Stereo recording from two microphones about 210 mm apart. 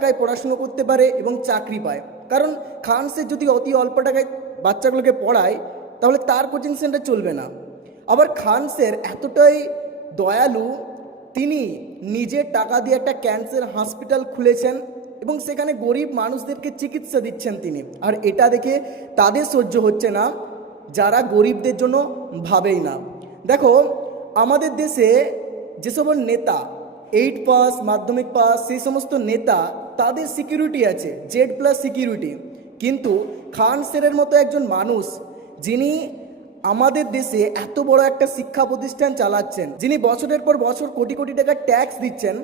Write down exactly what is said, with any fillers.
টাকায় পড়াশুনো করতে পারে এবং চাকরি পায়। কারণ খান শেখ যদি অতি অল্প টাকায় বাচ্চাগুলোকে পড়ায় তাহলে তার কোচিং সেন্টার চলবে না। আবার খান শেখ এতটাই দয়ালু, তিনি নিজের টাকা দিয়ে একটা ক্যান্সার হসপিটাল খুলেছেন এবং সেখানে গরিব মানুষদেরকে চিকিৎসা দিচ্ছেন তিনি। আর এটা দেখে তাদের সহ্য হচ্ছে না যারা গরিবদের জন্য ভাবেই না। দেখো আমাদের দেশে যে সব নেতা এইট পাস মাধ্যমিক পাস সেই সমস্ত নেতা তাদের সিকিউরিটি আছে, জেড প্লাস সিকিউরিটি, কিন্তু খান শেরের মতো একজন মানুষ যিনি আমাদের দেশে এত বড় একটা শিক্ষা প্রতিষ্ঠান চালাচ্ছেন, যিনি বছরের পর বছর কোটি কোটি টাকা ট্যাক্স দিচ্ছেন,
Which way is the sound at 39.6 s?
55° right (ahead or behind).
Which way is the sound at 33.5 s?
50° right (ahead or behind).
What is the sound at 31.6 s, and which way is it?
A woman's voice, 45° right (ahead or behind).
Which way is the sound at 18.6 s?
80° right.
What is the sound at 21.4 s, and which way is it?
Speech, 90° right.